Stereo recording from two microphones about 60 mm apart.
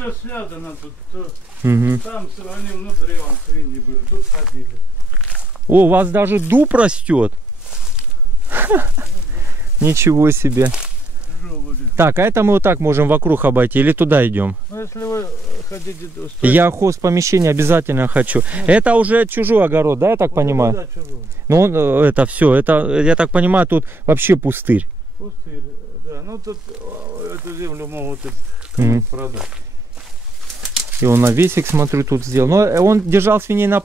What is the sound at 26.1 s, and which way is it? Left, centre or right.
Speech, right.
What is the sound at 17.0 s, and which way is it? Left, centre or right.
Speech, right.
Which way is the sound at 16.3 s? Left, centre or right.
Right.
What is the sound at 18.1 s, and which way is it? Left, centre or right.
Speech, right.